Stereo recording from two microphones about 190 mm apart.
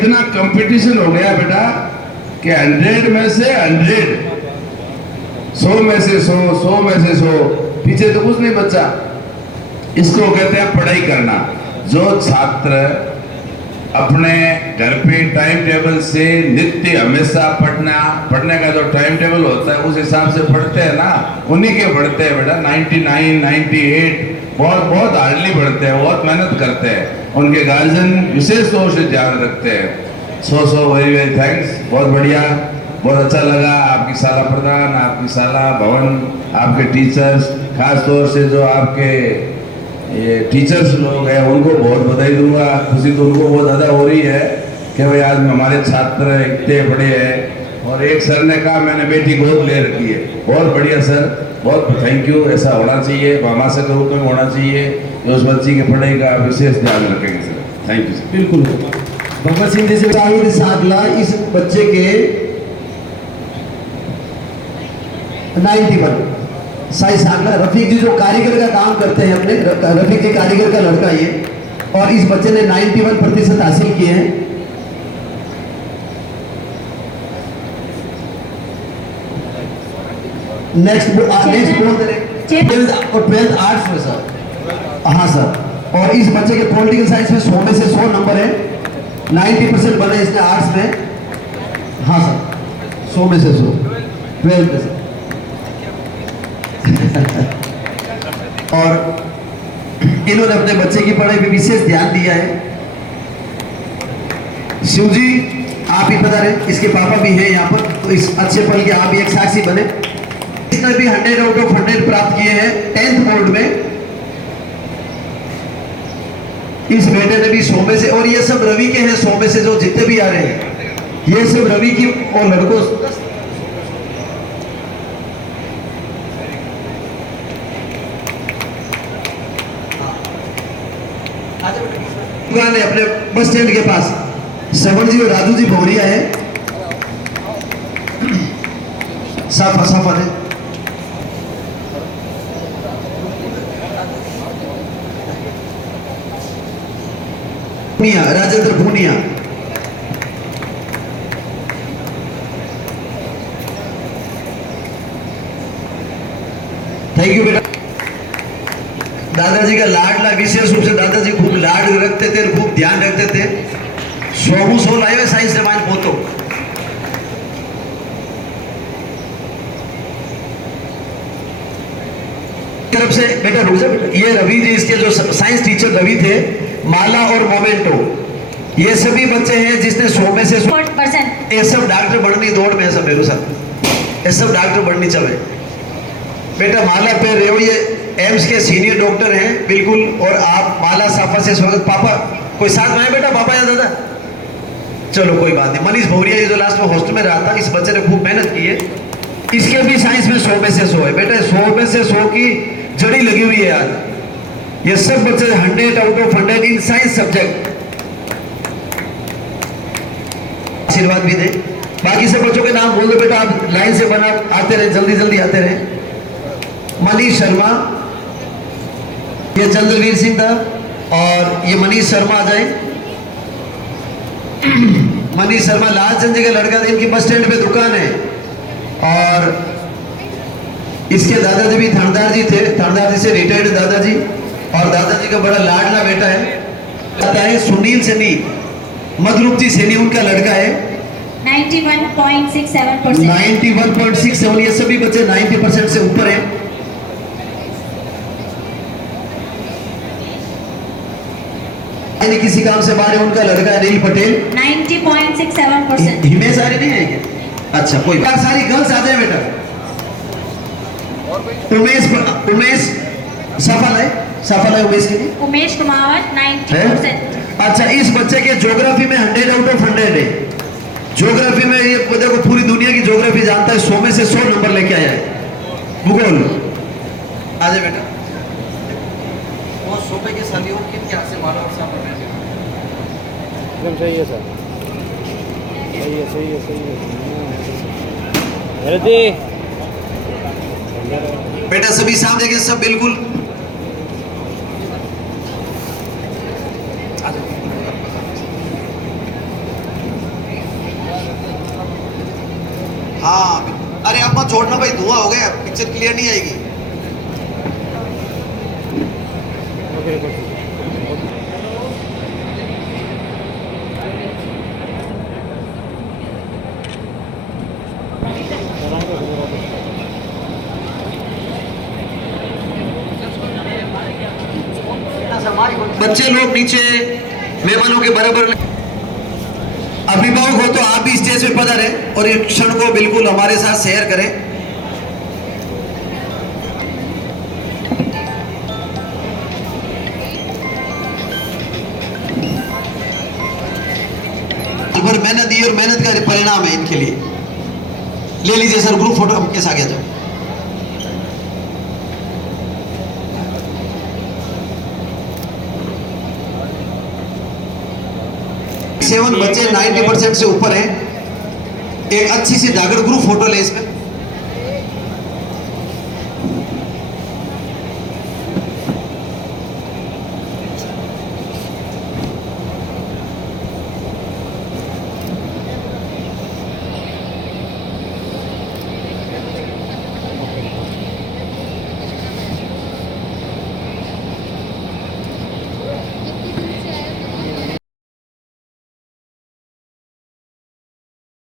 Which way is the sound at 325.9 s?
55° left (ahead or behind).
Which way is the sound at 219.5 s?
60° left (ahead or behind).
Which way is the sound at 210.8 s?
60° left (ahead or behind).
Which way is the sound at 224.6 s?
60° left (ahead or behind).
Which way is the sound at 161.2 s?
60° left (ahead or behind).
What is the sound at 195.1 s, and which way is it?
A man's voice, 60° left (ahead or behind).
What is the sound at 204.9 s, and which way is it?
A man's voice, 60° left (ahead or behind).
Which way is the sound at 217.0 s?
60° left (ahead or behind).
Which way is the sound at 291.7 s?
55° left (ahead or behind).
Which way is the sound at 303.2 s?
50° left (ahead or behind).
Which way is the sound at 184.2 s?
55° left (ahead or behind).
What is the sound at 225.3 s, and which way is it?
A man's voice, 60° left (ahead or behind).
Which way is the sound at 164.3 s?
60° left (ahead or behind).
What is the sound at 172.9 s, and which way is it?
A man's voice, 60° left (ahead or behind).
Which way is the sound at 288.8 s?
35° right (ahead or behind).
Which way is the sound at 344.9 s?
40° left (ahead or behind).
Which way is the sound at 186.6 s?
55° left (ahead or behind).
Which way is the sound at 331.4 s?
60° left (ahead or behind).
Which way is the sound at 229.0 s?
60° left (ahead or behind).